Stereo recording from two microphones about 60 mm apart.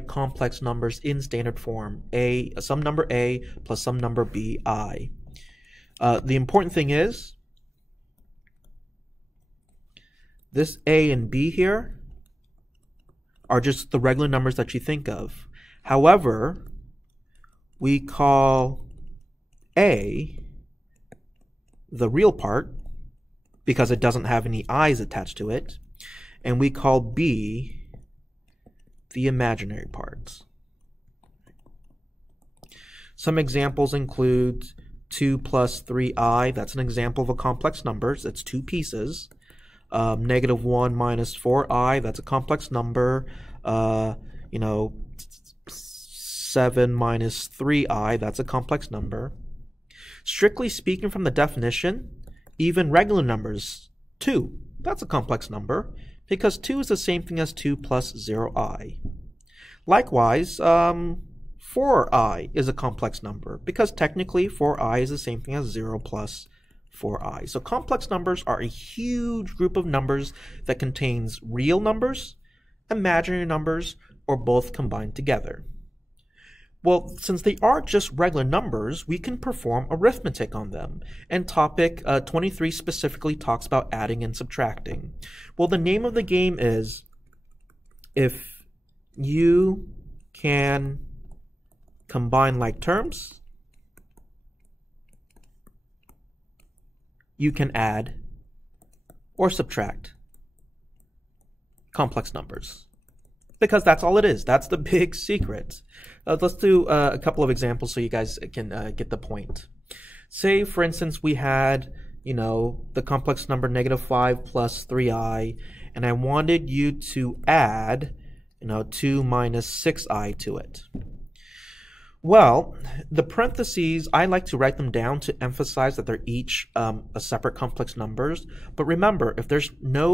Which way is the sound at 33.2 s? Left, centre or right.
Right.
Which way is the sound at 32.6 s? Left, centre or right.
Centre.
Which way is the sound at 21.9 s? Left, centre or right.
Centre.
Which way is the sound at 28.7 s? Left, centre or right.
Centre.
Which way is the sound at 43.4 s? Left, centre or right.
Centre.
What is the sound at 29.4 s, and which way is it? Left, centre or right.
Speech, centre.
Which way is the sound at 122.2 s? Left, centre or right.
Centre.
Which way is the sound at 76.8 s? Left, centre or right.
Centre.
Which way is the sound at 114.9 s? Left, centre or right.
Right.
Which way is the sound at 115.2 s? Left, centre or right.
Centre.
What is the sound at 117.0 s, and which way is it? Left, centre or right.
Speech, centre.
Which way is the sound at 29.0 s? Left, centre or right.
Centre.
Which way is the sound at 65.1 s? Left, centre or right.
Centre.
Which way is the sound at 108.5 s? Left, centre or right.
Centre.